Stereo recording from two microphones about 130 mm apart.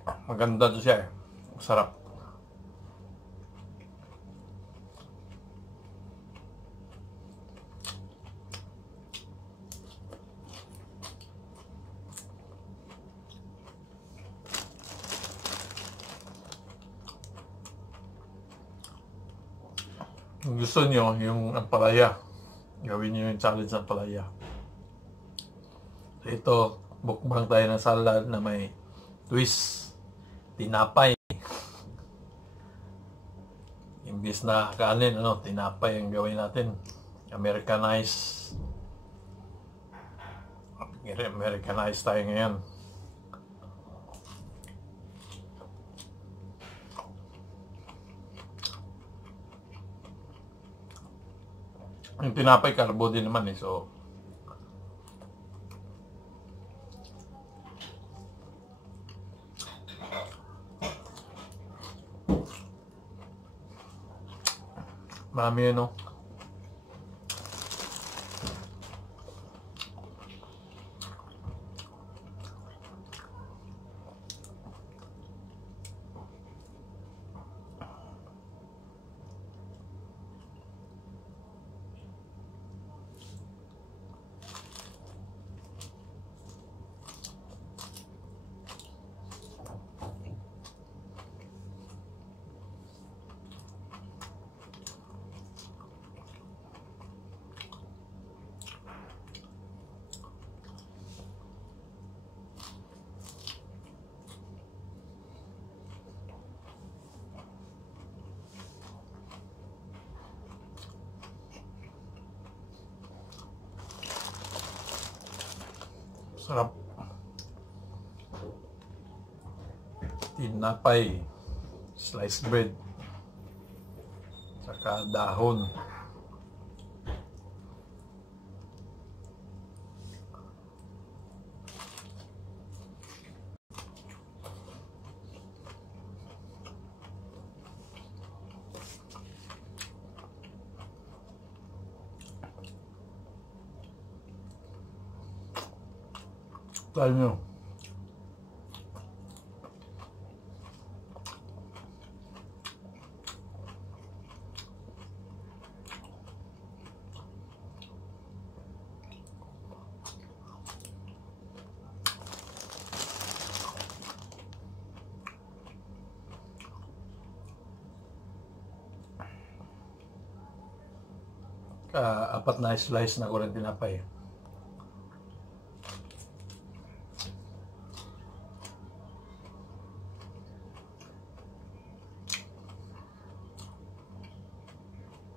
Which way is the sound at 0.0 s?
5° left (ahead or behind).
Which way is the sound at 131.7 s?
10° left (ahead or behind).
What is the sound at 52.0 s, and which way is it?
Speech, 10° left (ahead or behind).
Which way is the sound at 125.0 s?
15° left (ahead or behind).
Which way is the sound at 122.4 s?
20° left (ahead or behind).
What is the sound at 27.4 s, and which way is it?
Speech, 20° left (ahead or behind).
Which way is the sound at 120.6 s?
15° left (ahead or behind).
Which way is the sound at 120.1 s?
20° left (ahead or behind).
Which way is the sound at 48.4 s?
10° left (ahead or behind).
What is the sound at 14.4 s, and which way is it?
Crumpling, 20° left (ahead or behind).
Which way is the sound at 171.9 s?
20° left (ahead or behind).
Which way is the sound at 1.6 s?
10° left (ahead or behind).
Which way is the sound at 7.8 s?
15° left (ahead or behind).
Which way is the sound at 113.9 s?
20° left (ahead or behind).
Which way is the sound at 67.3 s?
20° left (ahead or behind).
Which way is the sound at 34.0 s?
15° left (ahead or behind).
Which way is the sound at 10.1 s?
10° left (ahead or behind).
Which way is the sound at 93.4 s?
15° left (ahead or behind).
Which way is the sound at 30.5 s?
15° left (ahead or behind).